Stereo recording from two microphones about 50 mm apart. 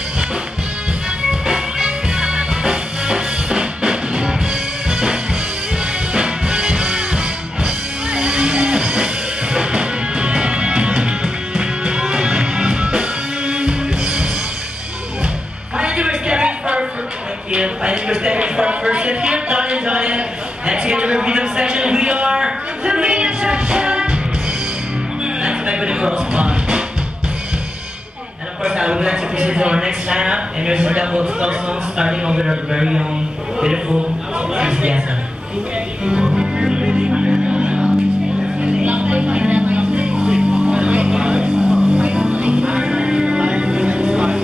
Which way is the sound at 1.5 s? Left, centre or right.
Centre.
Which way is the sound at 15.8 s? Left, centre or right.
Right.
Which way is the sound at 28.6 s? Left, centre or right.
Centre.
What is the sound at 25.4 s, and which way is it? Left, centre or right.
Music, centre.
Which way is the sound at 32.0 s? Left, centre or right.
Centre.